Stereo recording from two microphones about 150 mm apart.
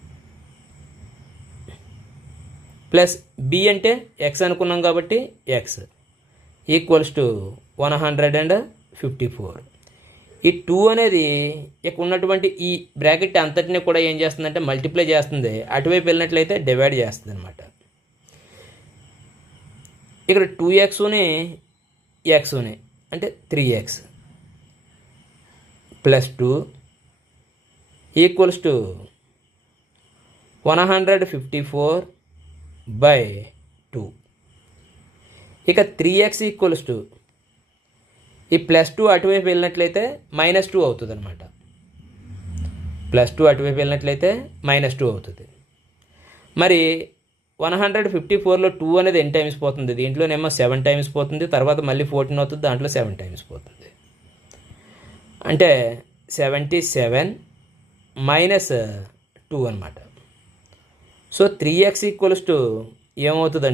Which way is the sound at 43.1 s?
10° right (ahead or behind).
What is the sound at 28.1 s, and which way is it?
Speech, 15° right (ahead or behind).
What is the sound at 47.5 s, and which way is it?
A man's voice, 15° right (ahead or behind).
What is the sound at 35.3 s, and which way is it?
Speech, 15° right (ahead or behind).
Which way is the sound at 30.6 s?
15° right (ahead or behind).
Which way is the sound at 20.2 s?
15° right (ahead or behind).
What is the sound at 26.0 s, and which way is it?
Speech, 15° right (ahead or behind).